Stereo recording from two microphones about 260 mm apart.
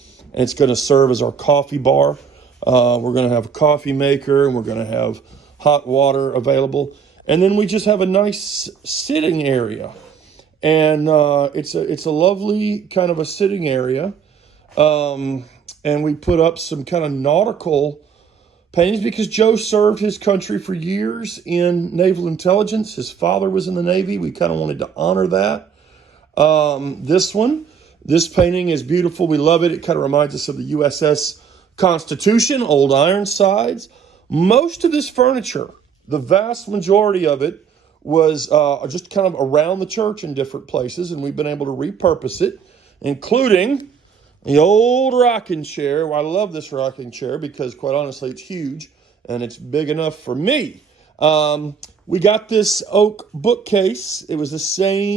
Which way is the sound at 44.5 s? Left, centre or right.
Centre.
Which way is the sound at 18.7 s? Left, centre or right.
Left.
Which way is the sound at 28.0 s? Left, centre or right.
Left.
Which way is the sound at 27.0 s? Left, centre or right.
Centre.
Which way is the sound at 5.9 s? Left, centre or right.
Left.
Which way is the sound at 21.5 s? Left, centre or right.
Left.